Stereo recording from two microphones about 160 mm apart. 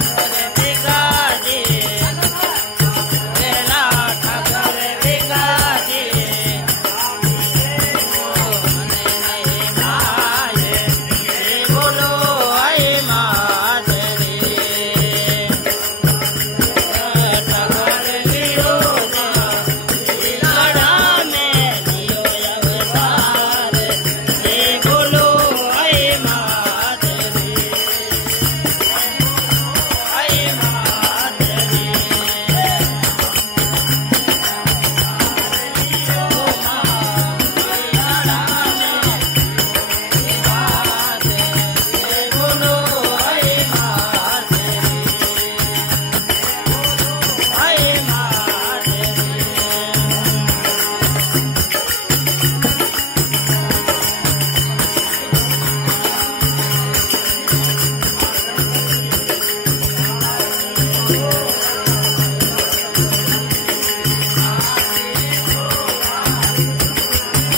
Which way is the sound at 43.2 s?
20° right (ahead or behind).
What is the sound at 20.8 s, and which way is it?
Music, 45° right (ahead or behind).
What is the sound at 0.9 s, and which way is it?
Music, 10° right (ahead or behind).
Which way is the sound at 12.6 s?
25° right (ahead or behind).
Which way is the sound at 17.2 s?
45° right (ahead or behind).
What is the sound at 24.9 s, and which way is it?
Music, 55° right (ahead or behind).